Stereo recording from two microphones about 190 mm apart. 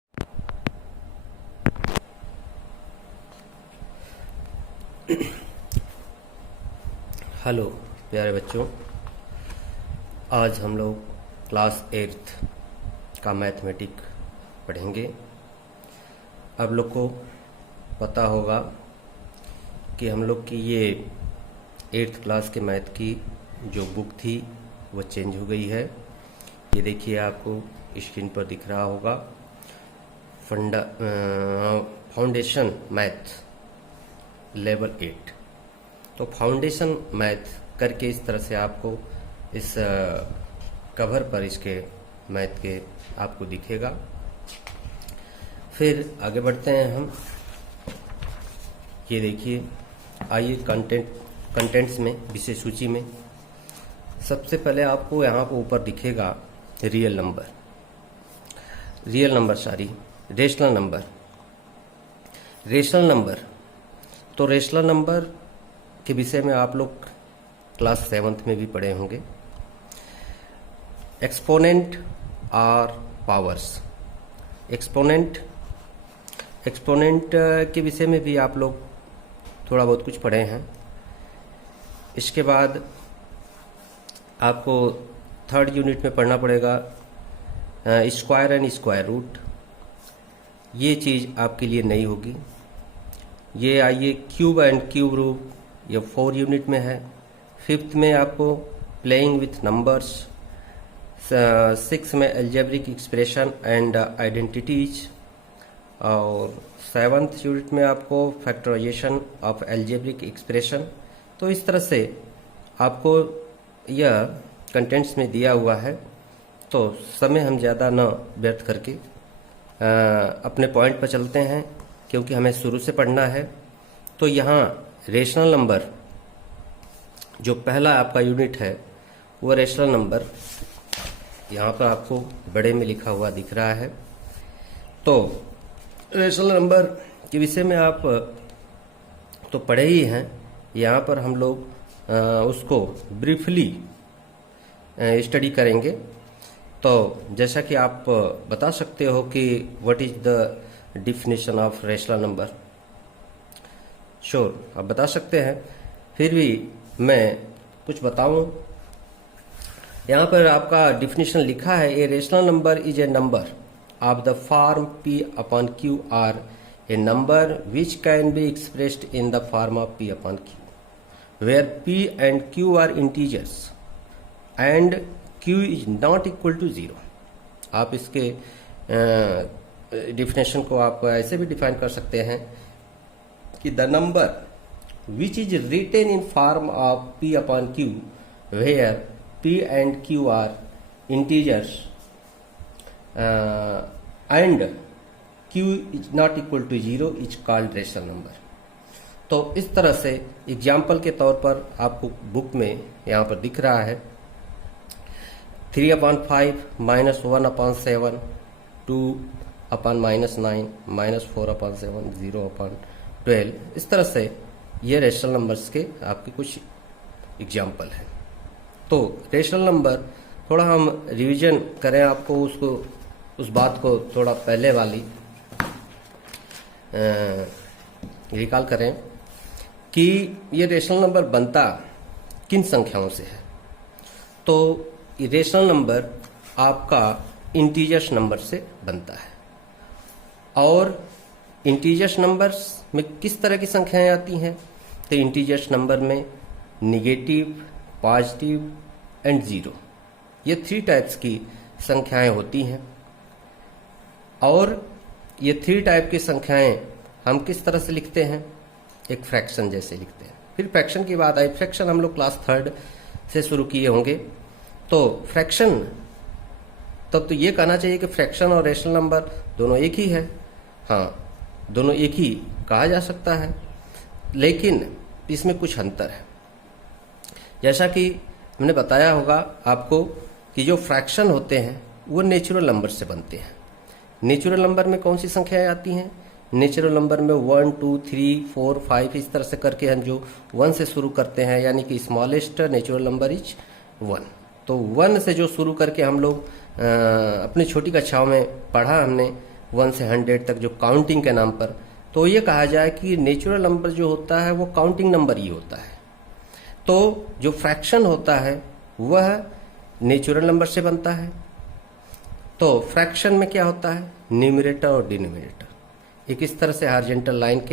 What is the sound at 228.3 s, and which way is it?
A man's voice, 50° right (ahead or behind).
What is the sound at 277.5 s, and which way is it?
Speech, 55° right (ahead or behind).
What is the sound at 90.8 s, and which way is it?
Speech, 55° right (ahead or behind).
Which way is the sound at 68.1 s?
55° right (ahead or behind).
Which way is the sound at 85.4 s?
55° right (ahead or behind).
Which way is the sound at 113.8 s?
55° right (ahead or behind).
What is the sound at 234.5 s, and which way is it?
A man's voice, 55° right (ahead or behind).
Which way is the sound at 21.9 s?
50° right (ahead or behind).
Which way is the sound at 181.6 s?
50° right (ahead or behind).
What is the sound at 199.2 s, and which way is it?
Speech, 45° right (ahead or behind).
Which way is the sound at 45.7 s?
50° right (ahead or behind).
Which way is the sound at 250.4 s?
50° right (ahead or behind).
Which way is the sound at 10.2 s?
50° right (ahead or behind).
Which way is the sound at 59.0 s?
50° right (ahead or behind).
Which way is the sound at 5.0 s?
45° right (ahead or behind).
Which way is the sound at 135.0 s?
55° right (ahead or behind).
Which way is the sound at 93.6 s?
55° right (ahead or behind).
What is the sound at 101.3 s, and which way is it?
Speech, 55° right (ahead or behind).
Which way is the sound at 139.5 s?
55° right (ahead or behind).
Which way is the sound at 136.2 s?
55° right (ahead or behind).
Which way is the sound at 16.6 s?
50° right (ahead or behind).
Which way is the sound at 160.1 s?
50° right (ahead or behind).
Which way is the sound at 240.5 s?
55° right (ahead or behind).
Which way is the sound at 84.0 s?
55° right (ahead or behind).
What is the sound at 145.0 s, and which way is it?
A man's voice, 50° right (ahead or behind).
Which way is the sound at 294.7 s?
50° right (ahead or behind).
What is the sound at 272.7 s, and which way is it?
Speech, 55° right (ahead or behind).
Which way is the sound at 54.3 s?
50° right (ahead or behind).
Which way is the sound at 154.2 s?
50° right (ahead or behind).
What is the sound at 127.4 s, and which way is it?
A man's voice, 55° right (ahead or behind).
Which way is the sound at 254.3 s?
50° right (ahead or behind).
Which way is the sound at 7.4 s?
50° right (ahead or behind).